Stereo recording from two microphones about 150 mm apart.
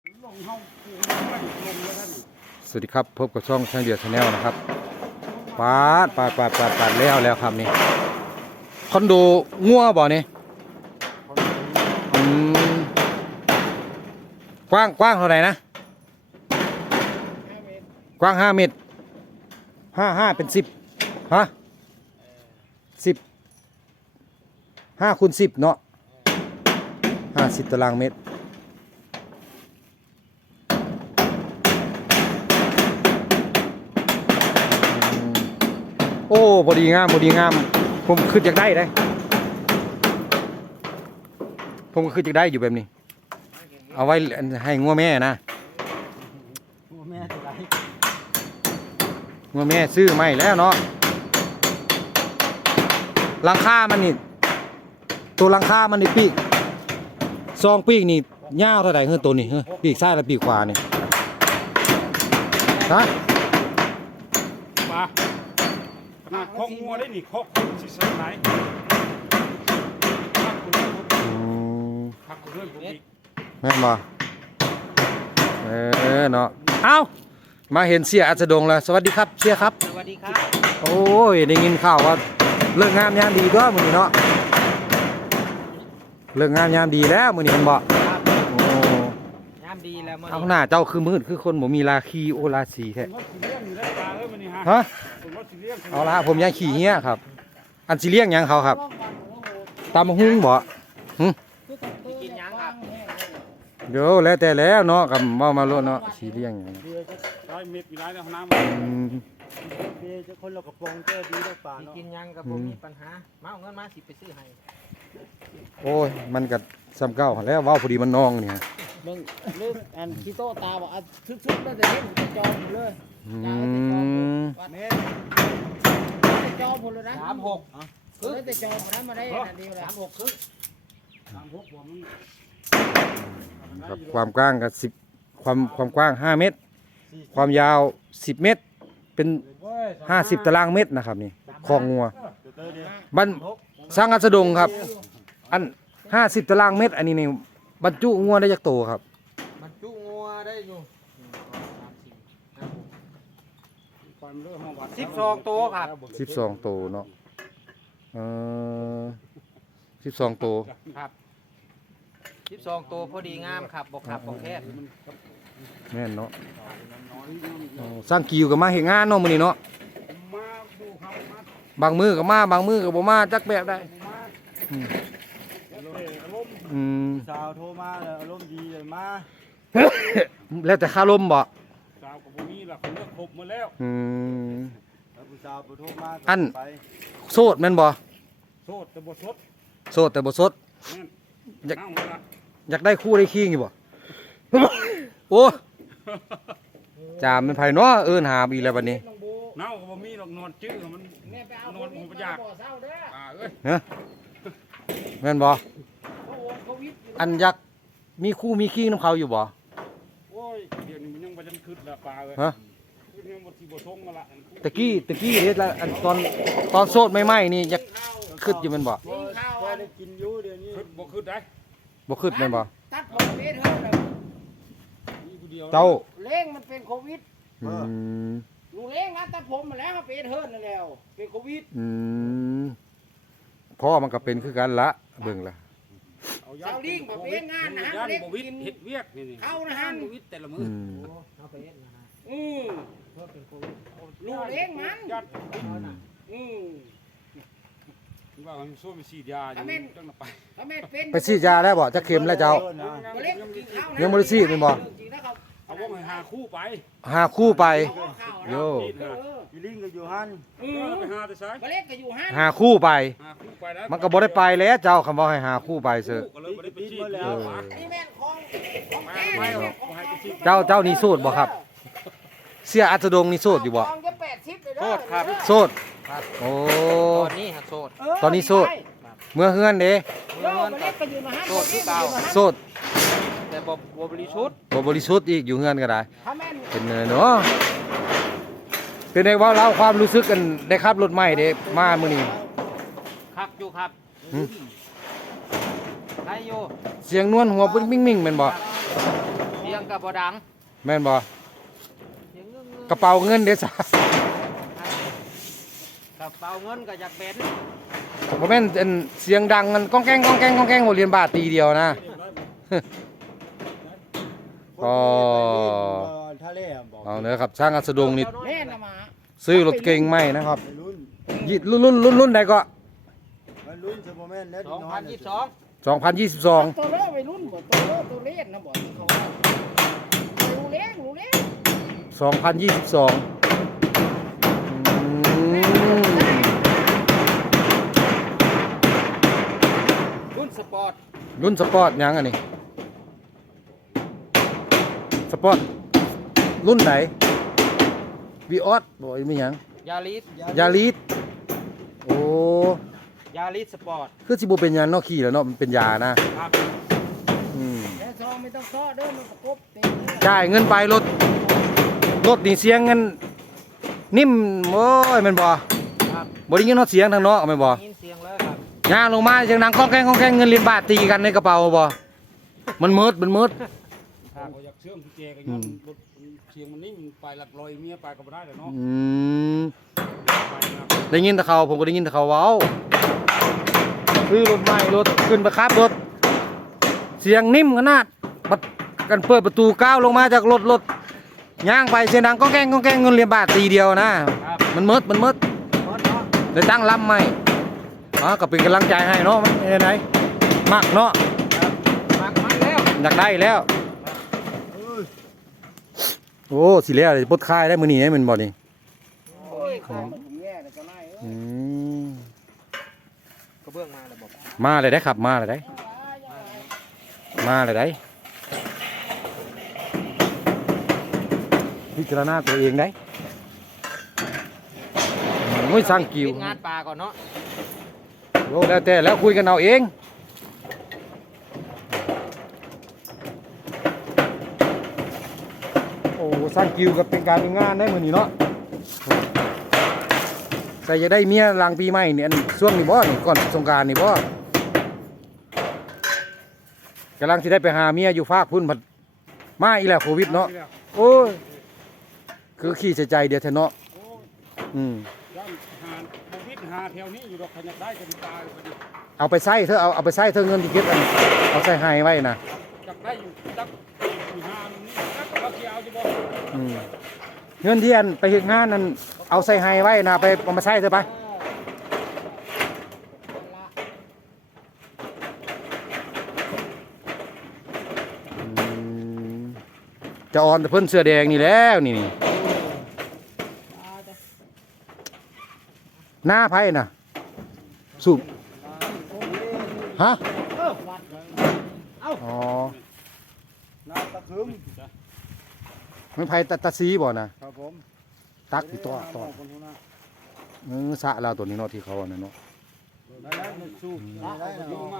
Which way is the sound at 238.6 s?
5° left (ahead or behind).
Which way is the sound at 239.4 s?
90° right.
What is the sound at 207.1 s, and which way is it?
Speech, 10° left (ahead or behind).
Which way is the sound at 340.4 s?
60° right (ahead or behind).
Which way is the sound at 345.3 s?
10° left (ahead or behind).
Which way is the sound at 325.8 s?
15° left (ahead or behind).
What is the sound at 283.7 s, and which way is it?
Speech, 10° right (ahead or behind).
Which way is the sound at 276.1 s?
10° left (ahead or behind).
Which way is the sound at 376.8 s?
30° left (ahead or behind).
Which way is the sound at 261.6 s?
90° right.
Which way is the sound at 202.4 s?
65° right (ahead or behind).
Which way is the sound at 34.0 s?
15° right (ahead or behind).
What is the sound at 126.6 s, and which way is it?
Speech, 90° right.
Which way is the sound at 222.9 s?
90° right.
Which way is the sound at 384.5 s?
Centre (ahead or behind).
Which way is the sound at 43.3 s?
10° left (ahead or behind).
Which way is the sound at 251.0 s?
20° left (ahead or behind).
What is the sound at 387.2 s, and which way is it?
Speech, 10° right (ahead or behind).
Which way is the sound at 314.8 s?
10° left (ahead or behind).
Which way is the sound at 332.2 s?
15° left (ahead or behind).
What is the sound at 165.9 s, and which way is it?
Speech, 15° left (ahead or behind).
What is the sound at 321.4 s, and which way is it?
Speech, 20° left (ahead or behind).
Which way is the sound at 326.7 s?
65° right (ahead or behind).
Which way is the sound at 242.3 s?
90° right.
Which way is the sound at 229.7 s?
55° right (ahead or behind).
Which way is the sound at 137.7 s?
5° left (ahead or behind).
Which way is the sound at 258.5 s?
5° right (ahead or behind).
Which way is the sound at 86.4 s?
20° left (ahead or behind).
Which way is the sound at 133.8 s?
20° left (ahead or behind).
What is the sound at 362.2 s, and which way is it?
Speech, 5° right (ahead or behind).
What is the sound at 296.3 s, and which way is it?
Speech, 5° right (ahead or behind).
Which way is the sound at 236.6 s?
85° right.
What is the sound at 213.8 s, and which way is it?
Speech, 5° left (ahead or behind).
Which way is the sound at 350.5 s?
20° left (ahead or behind).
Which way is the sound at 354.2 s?
20° left (ahead or behind).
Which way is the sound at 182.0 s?
10° left (ahead or behind).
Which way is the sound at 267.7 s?
80° right.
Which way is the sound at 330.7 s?
70° right (ahead or behind).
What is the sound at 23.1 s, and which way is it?
Speech, 15° left (ahead or behind).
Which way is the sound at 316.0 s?
35° left (ahead or behind).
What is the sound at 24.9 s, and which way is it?
Speech, 20° left (ahead or behind).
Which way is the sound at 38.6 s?
15° right (ahead or behind).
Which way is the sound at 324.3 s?
20° left (ahead or behind).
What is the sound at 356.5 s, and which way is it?
Hammer, 45° left (ahead or behind).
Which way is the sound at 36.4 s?
20° left (ahead or behind).